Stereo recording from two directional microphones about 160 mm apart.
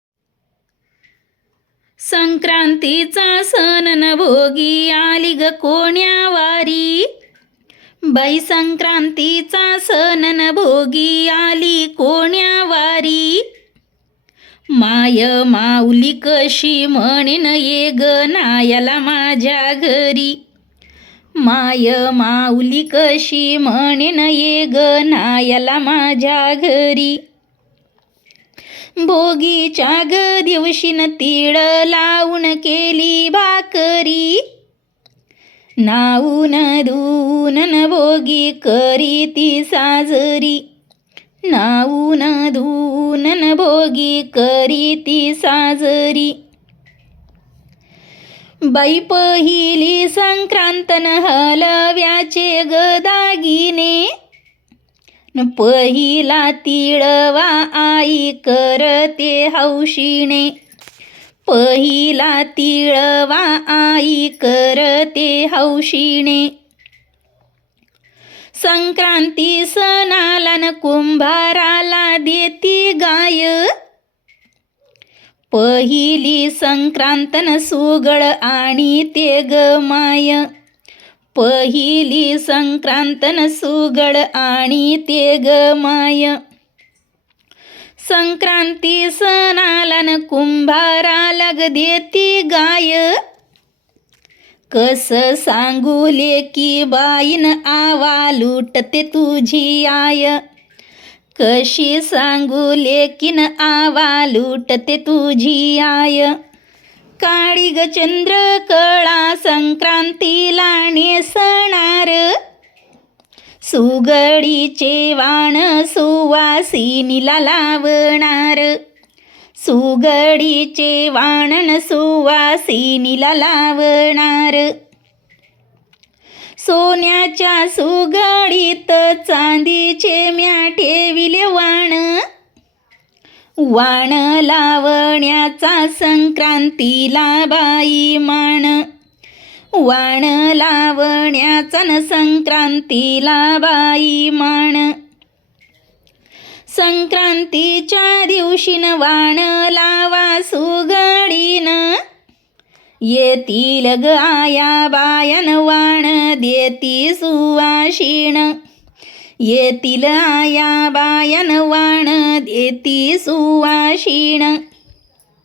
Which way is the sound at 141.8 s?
15° left (ahead or behind).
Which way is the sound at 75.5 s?
15° left (ahead or behind).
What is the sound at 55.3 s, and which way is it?
Music, 15° left (ahead or behind).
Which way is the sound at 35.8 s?
15° left (ahead or behind).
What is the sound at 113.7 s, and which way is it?
Music, 10° left (ahead or behind).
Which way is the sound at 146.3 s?
30° left (ahead or behind).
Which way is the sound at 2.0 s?
40° left (ahead or behind).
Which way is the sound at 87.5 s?
10° left (ahead or behind).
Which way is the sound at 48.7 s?
15° left (ahead or behind).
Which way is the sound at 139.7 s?
15° left (ahead or behind).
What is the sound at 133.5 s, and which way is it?
Speech, 10° left (ahead or behind).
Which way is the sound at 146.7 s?
20° left (ahead or behind).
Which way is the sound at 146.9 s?
10° left (ahead or behind).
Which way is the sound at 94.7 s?
15° left (ahead or behind).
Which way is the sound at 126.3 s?
20° left (ahead or behind).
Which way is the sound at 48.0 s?
20° left (ahead or behind).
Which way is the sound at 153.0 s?
15° left (ahead or behind).